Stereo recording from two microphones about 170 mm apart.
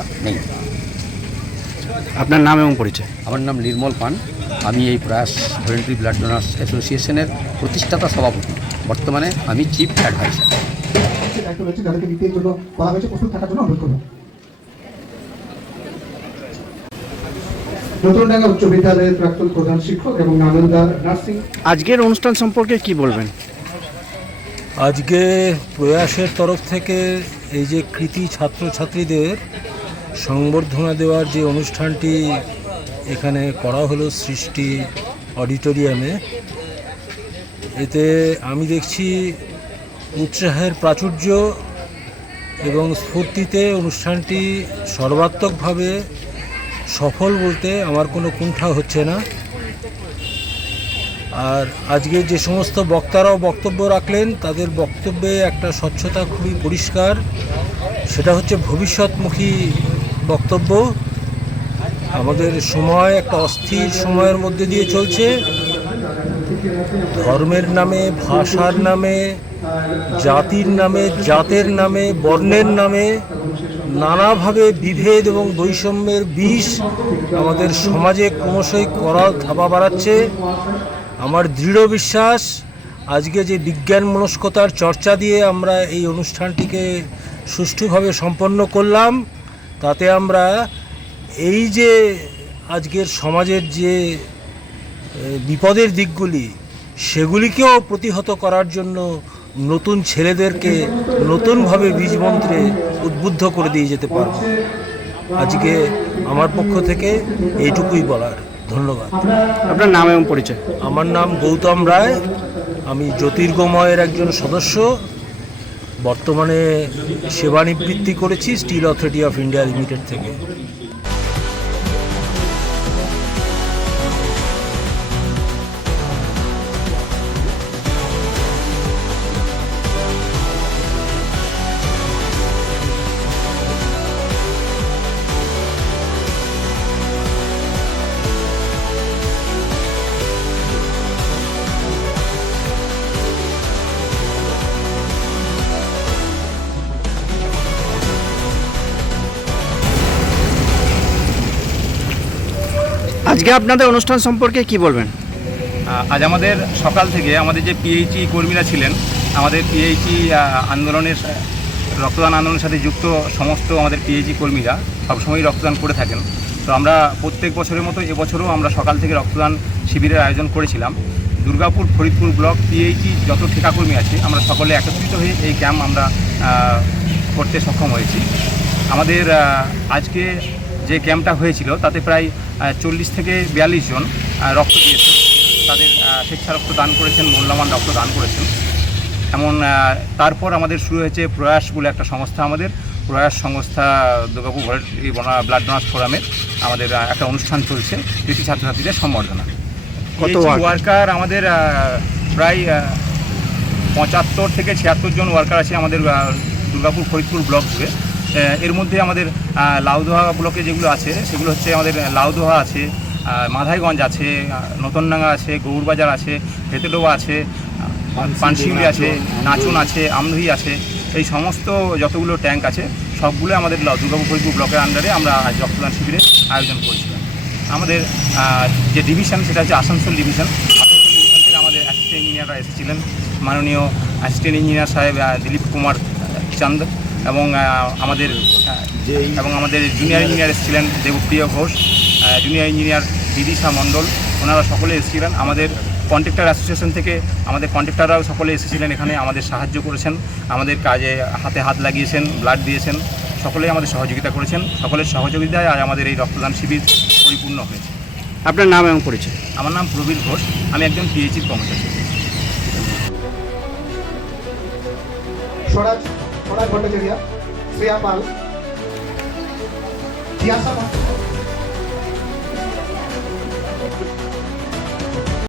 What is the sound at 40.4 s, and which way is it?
Speech, 5° right (ahead or behind).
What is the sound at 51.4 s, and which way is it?
Speech, 5° right (ahead or behind).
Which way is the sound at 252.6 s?
Centre (ahead or behind).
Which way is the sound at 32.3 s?
60° right (ahead or behind).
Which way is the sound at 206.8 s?
Centre (ahead or behind).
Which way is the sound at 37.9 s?
Centre (ahead or behind).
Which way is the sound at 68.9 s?
Centre (ahead or behind).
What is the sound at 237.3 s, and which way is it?
Speech, centre (ahead or behind).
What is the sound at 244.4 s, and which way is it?
Speech, 5° right (ahead or behind).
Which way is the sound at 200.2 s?
Centre (ahead or behind).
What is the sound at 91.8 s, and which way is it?
A man's voice, centre (ahead or behind).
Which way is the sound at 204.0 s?
5° right (ahead or behind).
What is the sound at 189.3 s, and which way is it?
Speech, 5° right (ahead or behind).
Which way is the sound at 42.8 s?
5° right (ahead or behind).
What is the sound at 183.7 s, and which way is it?
Speech, 5° right (ahead or behind).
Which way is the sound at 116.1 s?
5° right (ahead or behind).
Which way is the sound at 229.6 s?
5° right (ahead or behind).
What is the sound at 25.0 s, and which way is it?
Speech, centre (ahead or behind).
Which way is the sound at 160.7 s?
5° right (ahead or behind).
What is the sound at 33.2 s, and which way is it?
Speech, 5° right (ahead or behind).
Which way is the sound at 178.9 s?
5° right (ahead or behind).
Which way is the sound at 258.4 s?
Centre (ahead or behind).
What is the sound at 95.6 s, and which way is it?
A man's voice, centre (ahead or behind).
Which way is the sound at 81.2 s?
Centre (ahead or behind).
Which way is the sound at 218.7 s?
Centre (ahead or behind).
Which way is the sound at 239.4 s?
Centre (ahead or behind).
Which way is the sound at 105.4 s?
Centre (ahead or behind).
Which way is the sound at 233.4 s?
Centre (ahead or behind).